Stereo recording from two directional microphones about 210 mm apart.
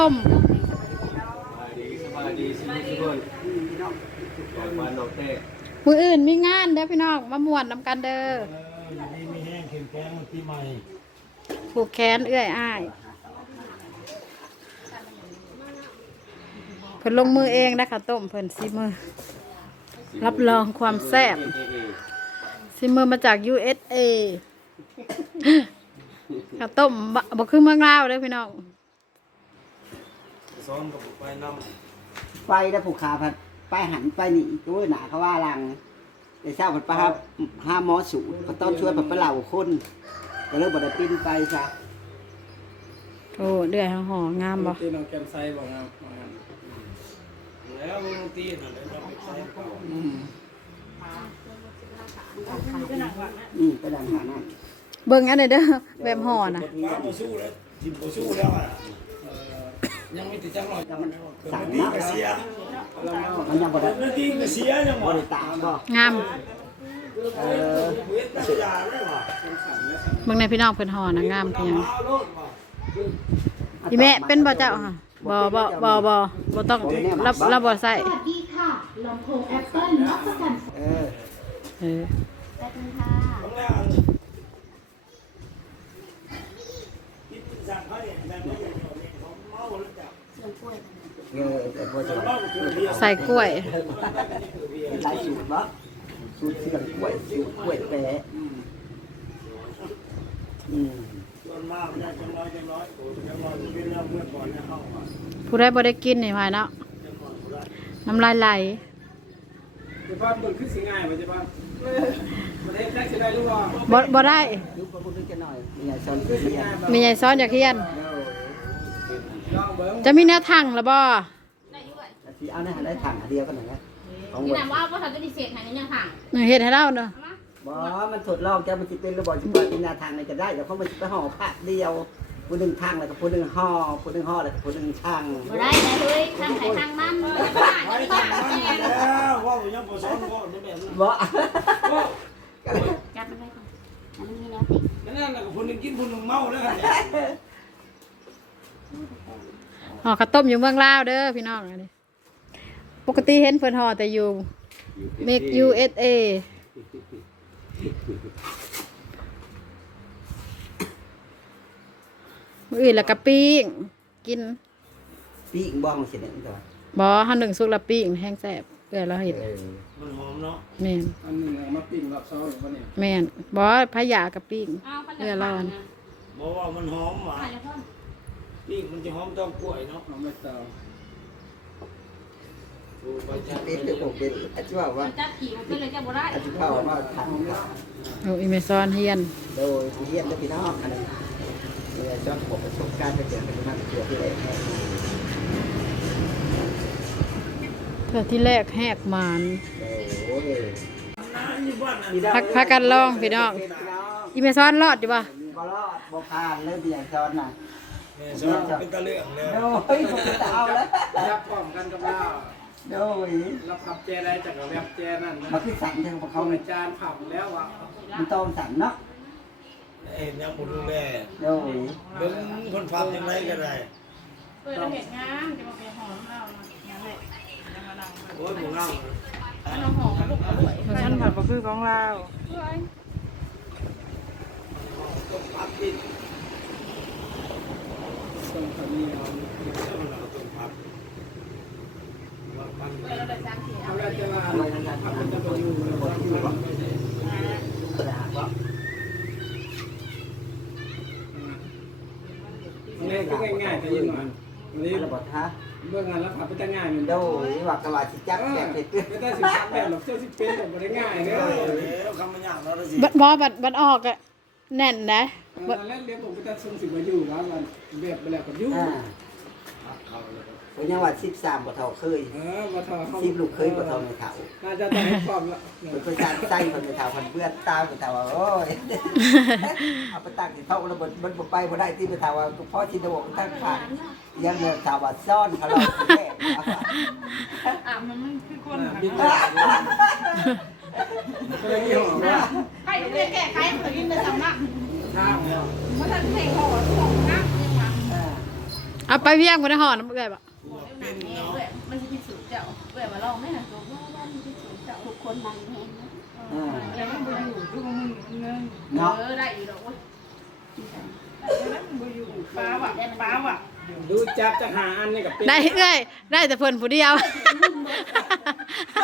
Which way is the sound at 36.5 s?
30° left (ahead or behind).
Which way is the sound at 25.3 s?
Centre (ahead or behind).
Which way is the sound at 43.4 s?
5° left (ahead or behind).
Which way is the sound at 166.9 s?
5° right (ahead or behind).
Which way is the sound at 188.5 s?
5° right (ahead or behind).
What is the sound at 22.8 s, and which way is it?
A woman's voice, 5° left (ahead or behind).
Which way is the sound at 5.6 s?
15° left (ahead or behind).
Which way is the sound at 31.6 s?
5° left (ahead or behind).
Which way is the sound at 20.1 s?
5° left (ahead or behind).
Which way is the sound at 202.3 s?
Centre (ahead or behind).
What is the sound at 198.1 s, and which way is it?
Speech, 5° left (ahead or behind).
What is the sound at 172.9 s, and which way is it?
Speech, 5° right (ahead or behind).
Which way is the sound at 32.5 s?
20° left (ahead or behind).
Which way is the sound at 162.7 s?
10° right (ahead or behind).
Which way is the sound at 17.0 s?
15° left (ahead or behind).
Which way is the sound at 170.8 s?
5° right (ahead or behind).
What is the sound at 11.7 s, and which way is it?
Speech, centre (ahead or behind).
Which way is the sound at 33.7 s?
30° left (ahead or behind).